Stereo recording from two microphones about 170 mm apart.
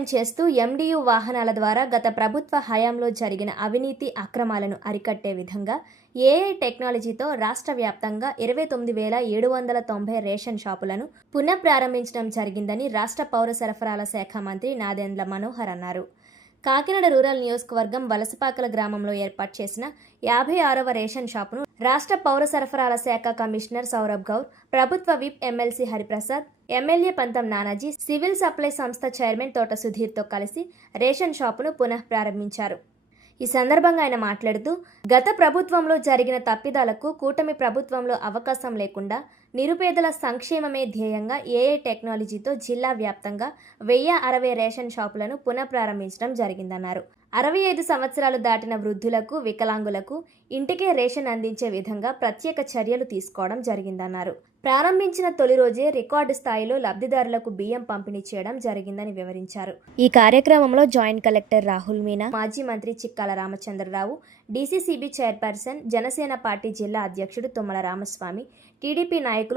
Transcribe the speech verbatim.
చేస్తూ ఎండియు వాహనాల ద్వారా గత ప్రభుత్వ హయాంలో జరిగిన అవినీతి అక్రమాలను అరికట్టే విధంగా ఏఐ టెక్నాలజీతో రాష్ట్ర వ్యాప్తంగా ఇరవై తొమ్మిది వేల ఏడు వందల తొంభై రేషన్ షాపులను పునఃప్రారంభించడం జరిగిందని రాష్ట్ర పౌర సరఫరాల శాఖ మంత్రి నాదెండ్ల మనోహర్ అన్నారు. కాకినాడ రూరల్ నియోజకవర్గం వలసపాకల గ్రామంలో ఏర్పాటు చేసిన యాభై ఆరవ రేషన్ షాపును రాష్ట్ర పౌర సరఫరాల శాఖ కమిషనర్ సౌరభ్ గౌర్, ప్రభుత్వ విప్ ఎమ్మెల్సీ హరిప్రసాద్, ఎమ్మెల్యే పంతం నానాజీ, సివిల్ సప్లై సంస్థ చైర్మన్ తోట సుధీర్తో కలిసి రేషన్ షాపును పునః ప్రారంభించారు. ఈ సందర్భంగా ఆయన మాట్లాడుతూ, గత ప్రభుత్వంలో జరిగిన తప్పిదాలకు కూటమి ప్రభుత్వంలో అవకాశం లేకుండా నిరుపేదల సంక్షేమమే ధ్యేయంగా ఏఐ టెక్నాలజీతో జిల్లా వ్యాప్తంగా వెయ్యి అరవై రేషన్ షాపులను పునఃప్రారంభించడం జరిగిందన్నారు. అరవై ఐదు సంవత్సరాలు దాటిన వృద్ధులకు, వికలాంగులకు ఇంటికే రేషన్ అందించే విధంగా ప్రత్యేక చర్యలు తీసుకోవడం జరిగిందన్నారు. ప్రారంభించిన తొలి రోజే రికార్డు స్థాయిలో లబ్ధిదారులకు బియ్యం పంపిణీ చేయడం జరిగిందని వివరించారు. ఈ కార్యక్రమంలో జాయింట్ కలెక్టర్ రాహుల్ మీనా, మాజీ మంత్రి Chikkala Ramachandra Rao, DCCB chairperson, Janasena party జిల్లా అధ్యక్షుడు తుమ్మల రామస్వామి, టీడీపీ నాయకులు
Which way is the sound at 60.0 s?
50° right (ahead or behind).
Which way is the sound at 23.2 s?
20° right (ahead or behind).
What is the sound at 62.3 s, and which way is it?
A woman's voice, 15° right (ahead or behind).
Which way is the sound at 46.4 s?
20° right (ahead or behind).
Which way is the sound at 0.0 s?
20° right (ahead or behind).